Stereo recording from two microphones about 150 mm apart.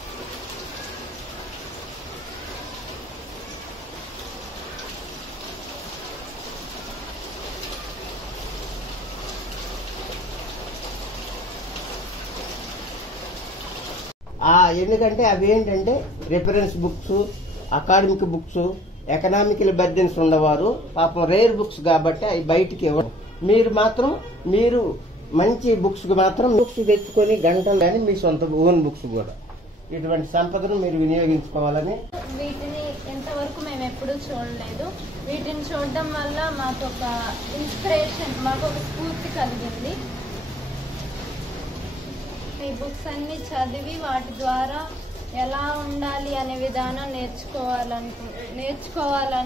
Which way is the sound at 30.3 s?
60° right (ahead or behind).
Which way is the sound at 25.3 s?
50° left (ahead or behind).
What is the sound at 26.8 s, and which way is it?
Speech, 55° right (ahead or behind).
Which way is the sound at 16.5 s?
55° left (ahead or behind).